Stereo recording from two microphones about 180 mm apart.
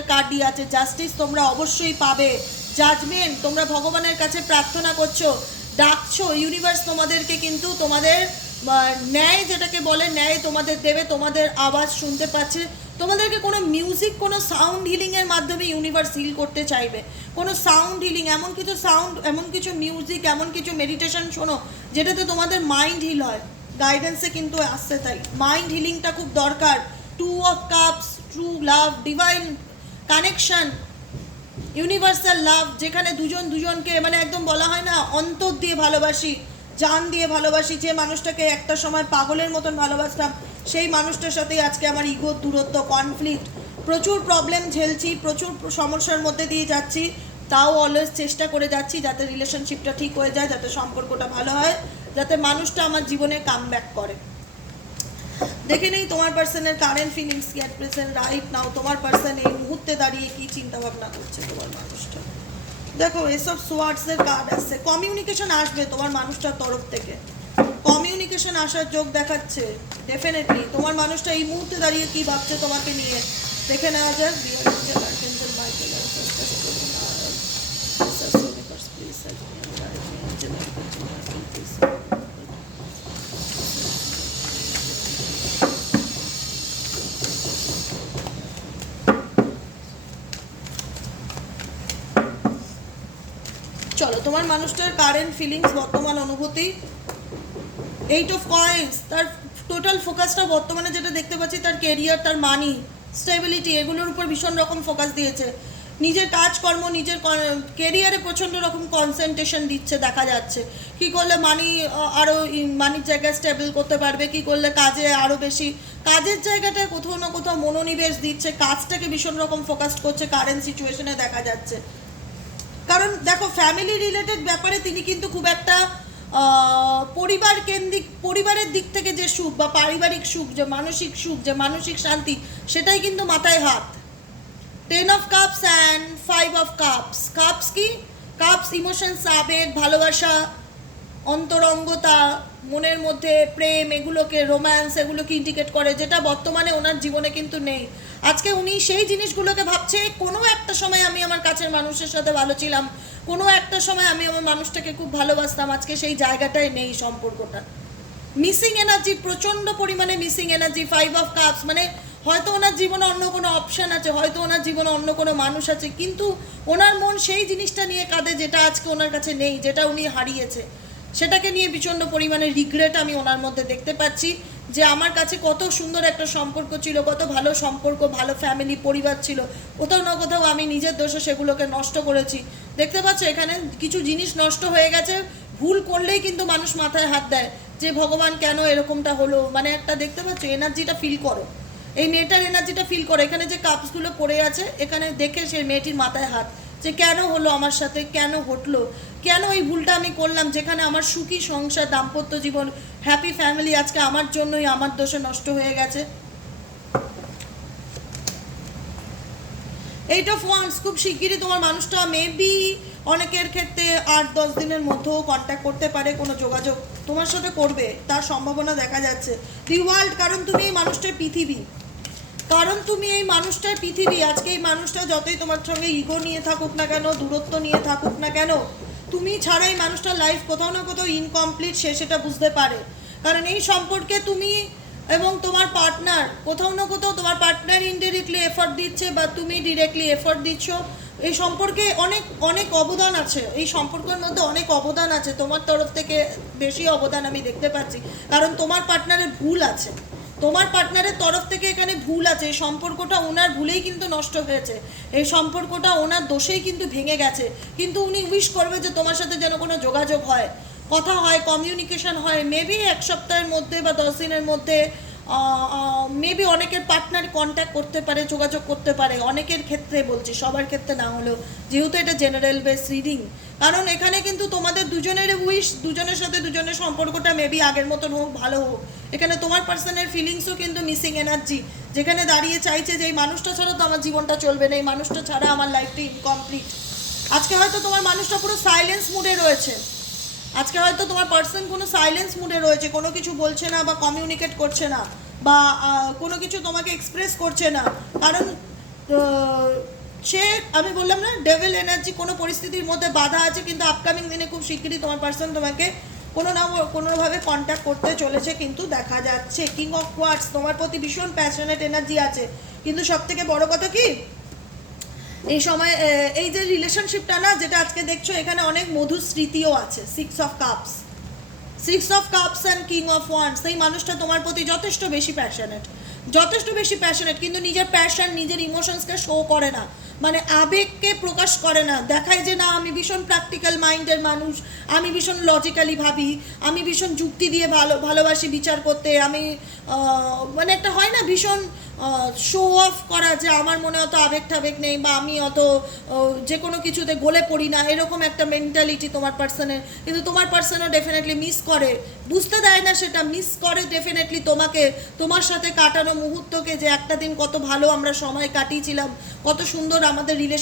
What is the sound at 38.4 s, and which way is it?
A man's voice, 35° left (ahead or behind).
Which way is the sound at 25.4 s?
40° left (ahead or behind).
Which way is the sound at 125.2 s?
40° left (ahead or behind).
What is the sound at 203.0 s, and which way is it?
A woman's voice, 45° left (ahead or behind).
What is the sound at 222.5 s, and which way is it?
A woman's voice, 45° left (ahead or behind).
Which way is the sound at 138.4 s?
45° left (ahead or behind).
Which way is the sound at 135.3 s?
45° left (ahead or behind).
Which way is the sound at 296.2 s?
35° left (ahead or behind).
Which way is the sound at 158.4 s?
45° left (ahead or behind).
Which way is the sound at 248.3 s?
45° left (ahead or behind).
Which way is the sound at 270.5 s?
50° left (ahead or behind).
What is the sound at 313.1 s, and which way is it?
A woman's voice, 45° left (ahead or behind).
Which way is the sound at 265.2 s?
40° left (ahead or behind).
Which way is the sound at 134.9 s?
45° left (ahead or behind).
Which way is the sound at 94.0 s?
40° left (ahead or behind).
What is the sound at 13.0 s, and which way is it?
A woman's voice, 40° left (ahead or behind).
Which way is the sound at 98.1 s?
40° left (ahead or behind).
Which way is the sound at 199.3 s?
40° left (ahead or behind).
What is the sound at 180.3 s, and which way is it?
A woman's voice, 45° left (ahead or behind).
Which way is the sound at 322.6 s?
40° left (ahead or behind).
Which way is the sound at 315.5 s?
45° left (ahead or behind).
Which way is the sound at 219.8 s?
45° left (ahead or behind).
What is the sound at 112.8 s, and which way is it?
A woman's voice, 45° left (ahead or behind).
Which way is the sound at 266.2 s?
40° left (ahead or behind).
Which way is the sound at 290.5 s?
45° left (ahead or behind).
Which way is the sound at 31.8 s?
40° left (ahead or behind).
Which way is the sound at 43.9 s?
35° left (ahead or behind).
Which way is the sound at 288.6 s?
40° left (ahead or behind).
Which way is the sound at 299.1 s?
40° left (ahead or behind).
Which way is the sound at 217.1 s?
40° left (ahead or behind).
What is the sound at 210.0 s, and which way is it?
A woman's voice, 40° left (ahead or behind).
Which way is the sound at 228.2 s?
45° left (ahead or behind).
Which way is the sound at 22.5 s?
40° left (ahead or behind).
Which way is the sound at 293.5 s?
40° left (ahead or behind).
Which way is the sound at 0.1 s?
40° left (ahead or behind).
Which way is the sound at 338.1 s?
50° left (ahead or behind).